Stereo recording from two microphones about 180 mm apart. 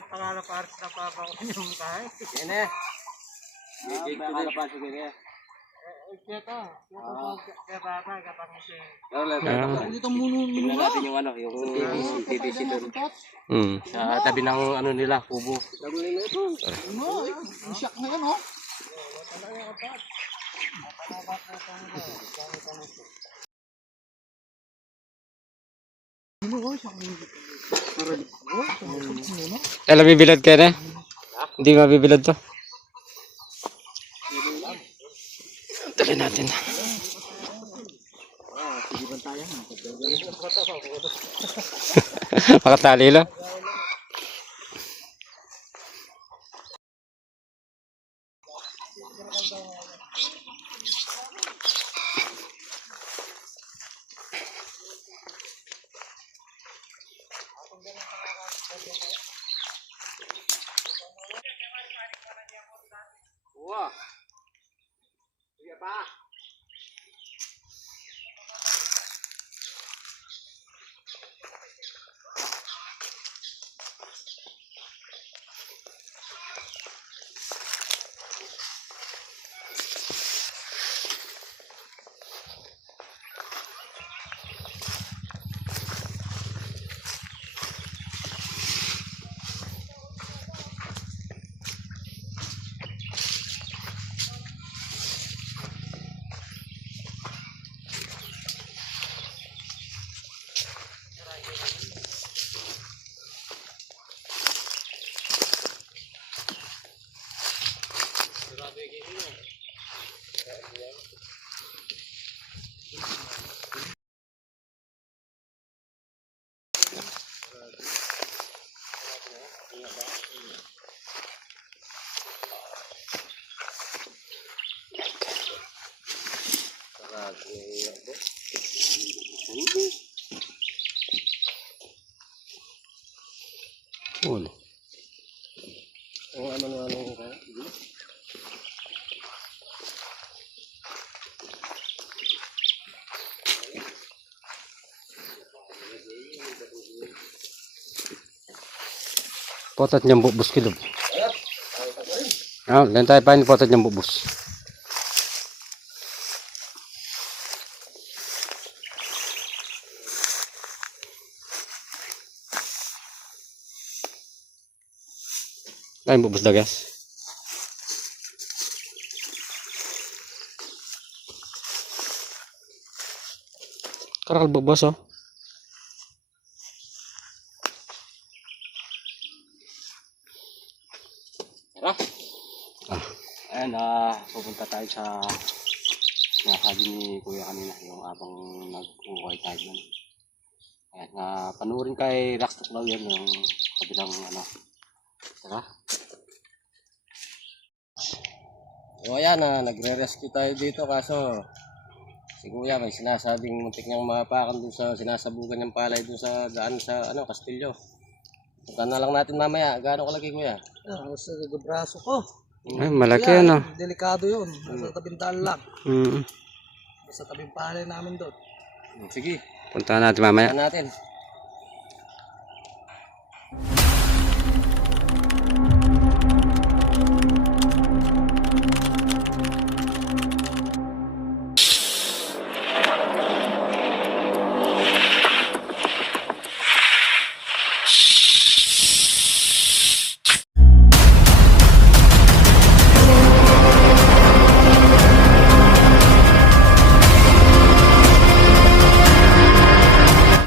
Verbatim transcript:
Nakalalaparis na pa ako yung kahay. Yan eh. Nakalalaparis ko yan eh. Ito. Kaya bata, kapag siya. Dito muna. Tingnan natin yung ano, yung T V C doon. Sa tabi ng ano nila, kubo. Sabi nila ito. Ano, yung shock na yan, oh. Alam, bibilad ka na? Hindi mabibilad to. Dali natin. Makatali lang. Wah. Iya, Pak. Uli. Oh, ano-ano ko kaya? Potat nyambuk bus kilo. Ah, dan tayo pa ni potat nyambuk bus. Ay, bubus dah guys. Karal bubus oh. Tara. Ah. Ayan, uh, pupunta tayo sa nasabi ni Kuya kanina, yung abang nag-ukay tayo nun. Ayan, uh, panurin kay Rax Tuklaw yan yung kabilang ano. Tara. So ayan, uh, nagre-rescue tayo dito kaso si Kuya may sinasabing muntik niyang mapakan dun sa sinasabugan niyang palay dun sa daan sa ano, Kastilyo. Punta na lang natin mamaya. Gaano kalaki Kuya? Ah, sa braso ko. Ay, malaki yan, ano? Delikado yun. Nasa tabing daan lang. Mm. Sa tabing palay namin doon. Sige. Punta natin mamaya. Punta natin.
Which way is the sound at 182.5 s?
5° right (ahead or behind).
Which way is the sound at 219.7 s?
Centre (ahead or behind).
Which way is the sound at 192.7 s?
15° left (ahead or behind).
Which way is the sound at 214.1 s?
20° left (ahead or behind).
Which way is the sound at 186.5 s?
25° left (ahead or behind).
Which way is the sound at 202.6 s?
50° left (ahead or behind).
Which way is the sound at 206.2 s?
40° left (ahead or behind).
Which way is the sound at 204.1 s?
45° left (ahead or behind).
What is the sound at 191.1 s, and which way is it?
Speech, 15° left (ahead or behind).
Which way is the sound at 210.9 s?
Centre (ahead or behind).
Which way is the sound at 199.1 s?
50° left (ahead or behind).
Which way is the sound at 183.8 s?
15° left (ahead or behind).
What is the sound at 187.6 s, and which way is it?
Speech, 15° left (ahead or behind).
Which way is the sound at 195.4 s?
15° right (ahead or behind).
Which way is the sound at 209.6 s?
25° left (ahead or behind).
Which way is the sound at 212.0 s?
10° left (ahead or behind).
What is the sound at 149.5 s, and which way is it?
Speech, centre (ahead or behind).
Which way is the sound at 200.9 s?
45° left (ahead or behind).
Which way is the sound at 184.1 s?
Centre (ahead or behind).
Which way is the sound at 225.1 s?
Centre (ahead or behind).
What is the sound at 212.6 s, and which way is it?
Speech, 5° right (ahead or behind).